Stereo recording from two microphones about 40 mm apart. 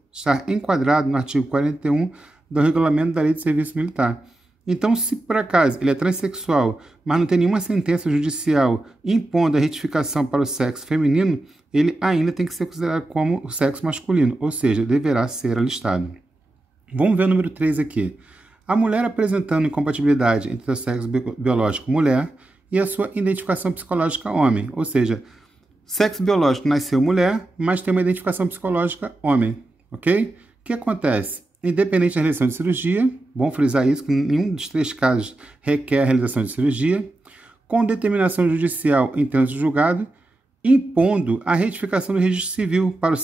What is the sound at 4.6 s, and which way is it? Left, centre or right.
A man's voice, centre.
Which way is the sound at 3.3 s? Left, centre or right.
Right.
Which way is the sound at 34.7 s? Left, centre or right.
Right.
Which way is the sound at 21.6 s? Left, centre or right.
Right.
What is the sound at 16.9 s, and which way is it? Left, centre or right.
A man's voice, right.